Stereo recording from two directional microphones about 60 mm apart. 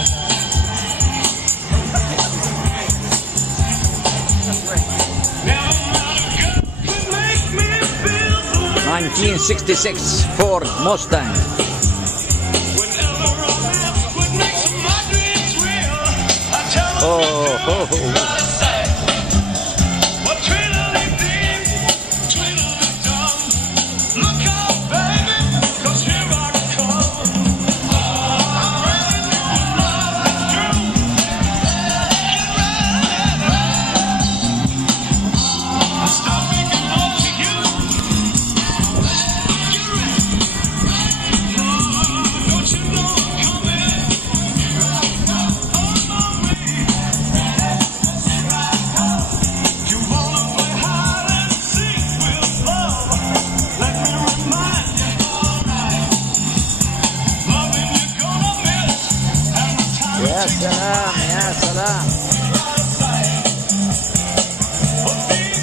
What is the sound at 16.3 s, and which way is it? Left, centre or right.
Music, centre.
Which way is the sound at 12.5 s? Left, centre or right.
Right.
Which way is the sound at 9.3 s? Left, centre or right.
Centre.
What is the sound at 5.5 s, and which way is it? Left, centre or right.
Music, right.